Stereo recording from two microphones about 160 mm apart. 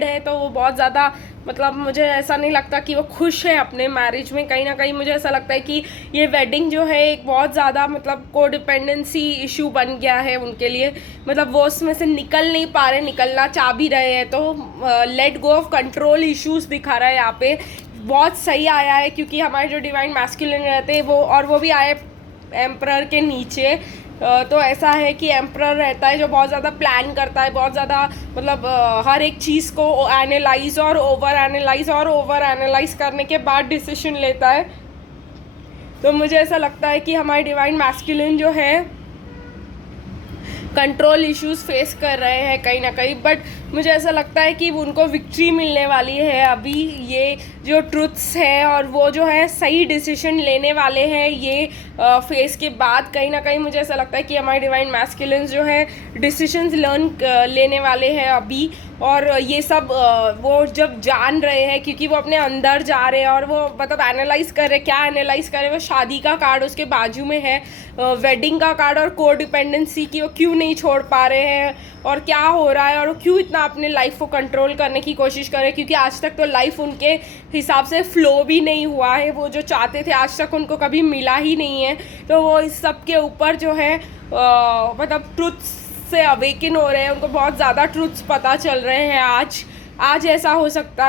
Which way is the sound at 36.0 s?
50° left (ahead or behind).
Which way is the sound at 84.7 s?
40° left (ahead or behind).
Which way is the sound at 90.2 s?
10° right (ahead or behind).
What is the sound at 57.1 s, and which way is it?
A woman's voice, 45° left (ahead or behind).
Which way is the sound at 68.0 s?
15° right (ahead or behind).